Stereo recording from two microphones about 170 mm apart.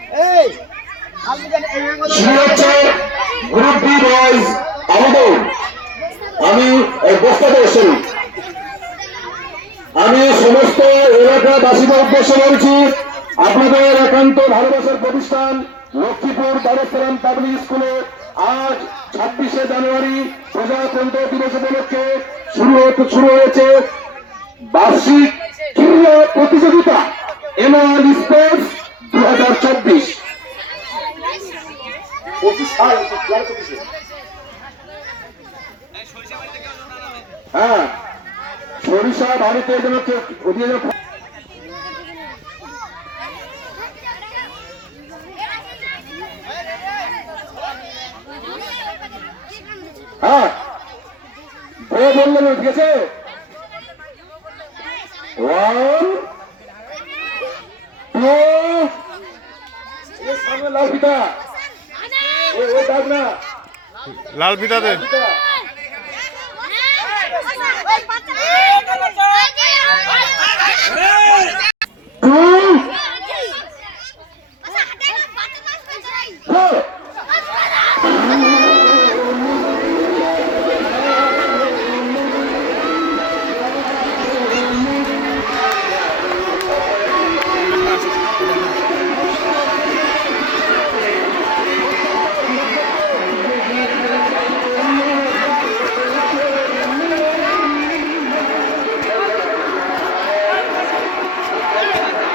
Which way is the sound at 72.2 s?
30° right (ahead or behind).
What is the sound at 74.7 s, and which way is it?
Children playing, 35° right (ahead or behind).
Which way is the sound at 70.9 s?
40° right (ahead or behind).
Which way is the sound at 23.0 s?
15° right (ahead or behind).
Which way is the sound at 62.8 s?
35° right (ahead or behind).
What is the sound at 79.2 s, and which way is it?
Music, 30° right (ahead or behind).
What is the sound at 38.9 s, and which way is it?
A man's voice, 30° right (ahead or behind).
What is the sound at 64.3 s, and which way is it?
A man's voice, 10° left (ahead or behind).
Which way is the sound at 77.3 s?
35° right (ahead or behind).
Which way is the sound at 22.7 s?
20° right (ahead or behind).